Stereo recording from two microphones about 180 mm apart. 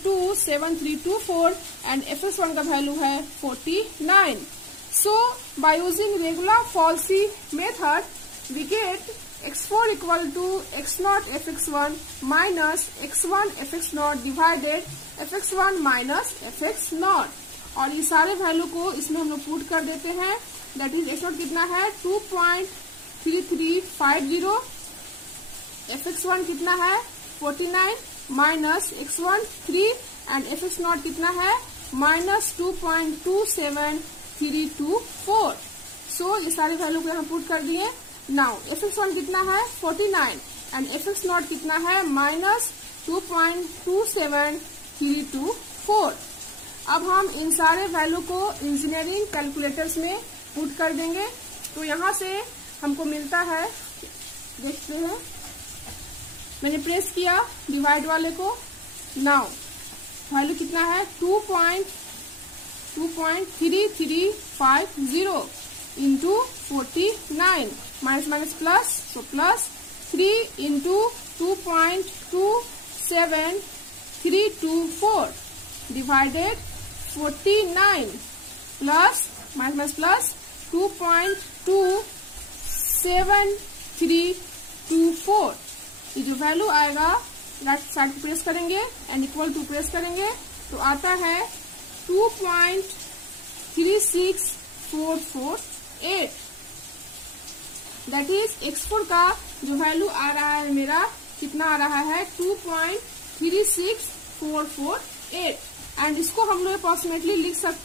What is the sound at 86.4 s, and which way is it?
A woman's voice, 30° left (ahead or behind).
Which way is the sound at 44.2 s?
25° left (ahead or behind).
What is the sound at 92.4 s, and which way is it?
A woman's voice, 40° left (ahead or behind).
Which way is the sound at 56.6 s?
30° left (ahead or behind).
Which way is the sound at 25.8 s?
25° left (ahead or behind).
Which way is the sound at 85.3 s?
30° left (ahead or behind).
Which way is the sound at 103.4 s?
25° left (ahead or behind).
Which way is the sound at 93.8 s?
30° left (ahead or behind).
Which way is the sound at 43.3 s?
25° left (ahead or behind).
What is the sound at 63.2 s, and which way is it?
A woman's voice, 30° left (ahead or behind).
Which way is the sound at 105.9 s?
30° left (ahead or behind).